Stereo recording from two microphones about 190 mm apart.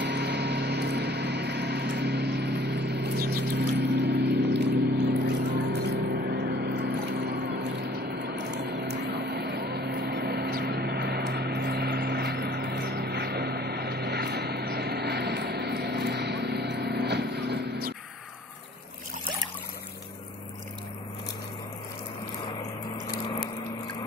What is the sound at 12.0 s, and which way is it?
Vehicle, 55° right (ahead or behind).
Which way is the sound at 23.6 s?
20° left (ahead or behind).